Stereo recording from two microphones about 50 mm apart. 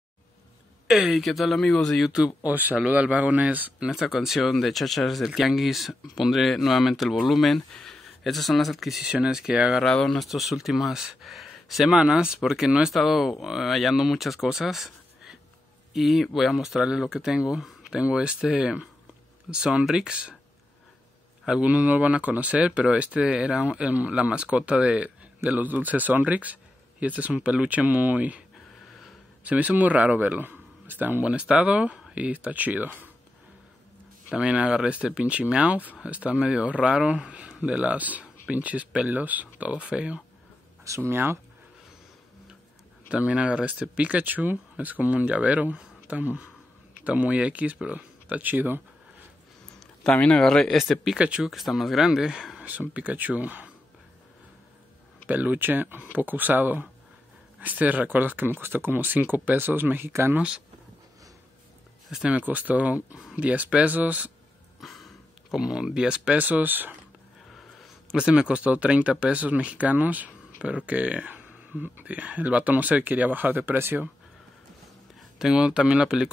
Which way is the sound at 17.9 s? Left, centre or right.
Centre.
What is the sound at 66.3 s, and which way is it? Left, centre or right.
Speech, right.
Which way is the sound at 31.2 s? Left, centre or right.
Right.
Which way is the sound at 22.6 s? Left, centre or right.
Centre.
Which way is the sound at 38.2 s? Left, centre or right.
Right.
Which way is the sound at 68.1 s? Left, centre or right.
Centre.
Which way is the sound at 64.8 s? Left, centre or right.
Centre.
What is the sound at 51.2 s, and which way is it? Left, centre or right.
Speech, right.